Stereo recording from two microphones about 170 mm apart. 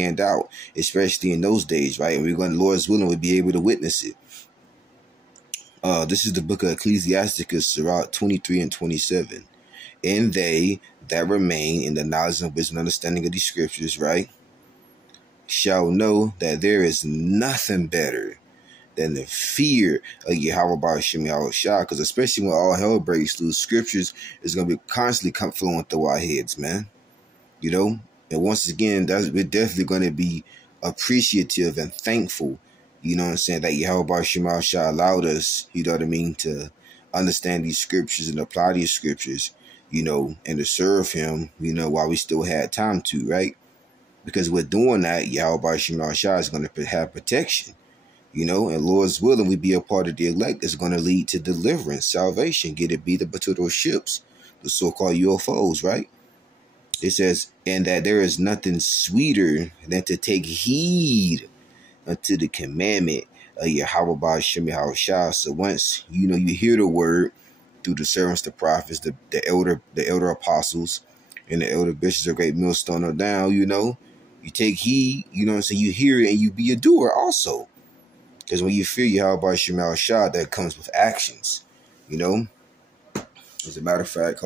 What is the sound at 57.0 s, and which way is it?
Speech, 15° left (ahead or behind).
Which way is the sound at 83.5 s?
5° left (ahead or behind).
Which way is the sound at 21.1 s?
15° left (ahead or behind).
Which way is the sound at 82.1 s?
10° left (ahead or behind).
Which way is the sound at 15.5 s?
15° left (ahead or behind).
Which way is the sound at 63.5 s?
10° left (ahead or behind).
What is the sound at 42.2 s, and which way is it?
Speech, 15° left (ahead or behind).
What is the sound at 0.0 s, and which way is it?
Speech, 15° left (ahead or behind).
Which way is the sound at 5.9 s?
15° left (ahead or behind).